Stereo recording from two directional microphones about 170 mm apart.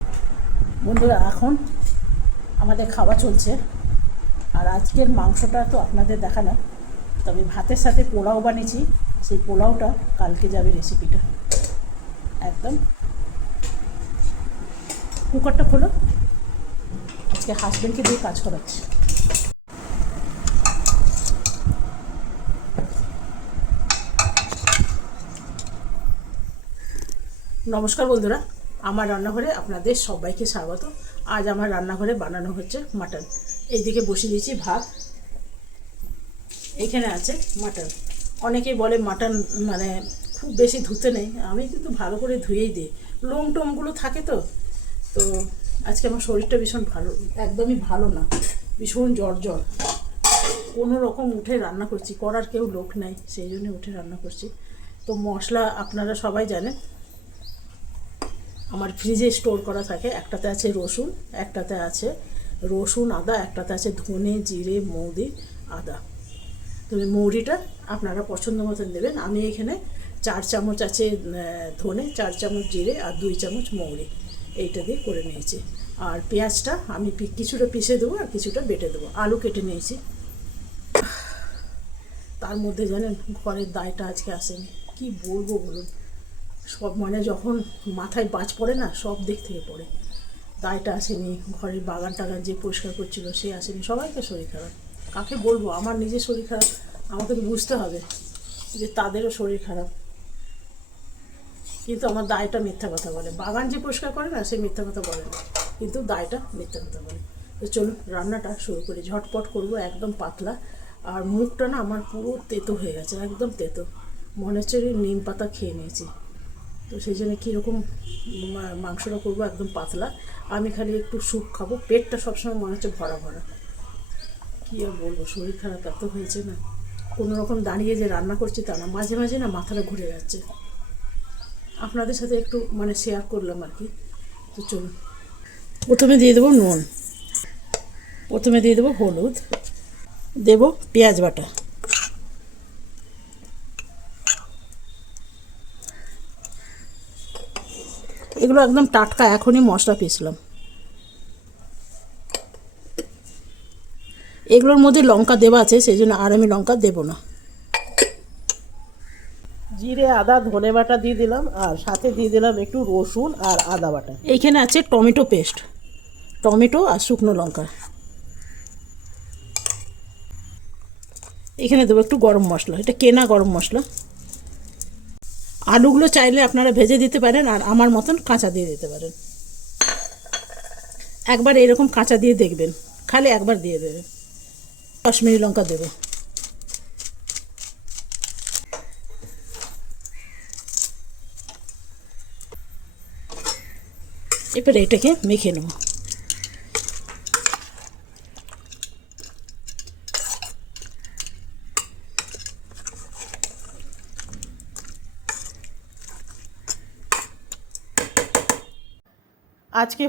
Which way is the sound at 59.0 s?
20° left (ahead or behind).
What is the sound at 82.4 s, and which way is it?
Speech, 15° left (ahead or behind).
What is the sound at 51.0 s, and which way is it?
Speech, 15° left (ahead or behind).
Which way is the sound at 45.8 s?
15° left (ahead or behind).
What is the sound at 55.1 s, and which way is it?
Speech, 15° left (ahead or behind).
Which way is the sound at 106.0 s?
15° left (ahead or behind).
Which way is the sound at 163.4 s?
30° right (ahead or behind).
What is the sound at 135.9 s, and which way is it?
Speech, 50° right (ahead or behind).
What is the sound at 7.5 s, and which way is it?
A woman's voice, 10° left (ahead or behind).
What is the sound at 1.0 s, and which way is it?
A woman's voice, 15° left (ahead or behind).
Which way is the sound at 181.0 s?
50° right (ahead or behind).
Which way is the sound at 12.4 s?
15° left (ahead or behind).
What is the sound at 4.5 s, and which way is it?
A woman's voice, 15° left (ahead or behind).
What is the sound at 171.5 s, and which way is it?
Speech, 45° right (ahead or behind).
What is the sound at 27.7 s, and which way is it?
Speech, 15° left (ahead or behind).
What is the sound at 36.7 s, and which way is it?
Speech, 5° left (ahead or behind).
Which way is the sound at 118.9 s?
15° left (ahead or behind).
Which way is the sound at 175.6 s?
45° right (ahead or behind).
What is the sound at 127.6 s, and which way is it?
Speech, 15° left (ahead or behind).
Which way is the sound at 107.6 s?
20° left (ahead or behind).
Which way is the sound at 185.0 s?
50° right (ahead or behind).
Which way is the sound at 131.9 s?
15° left (ahead or behind).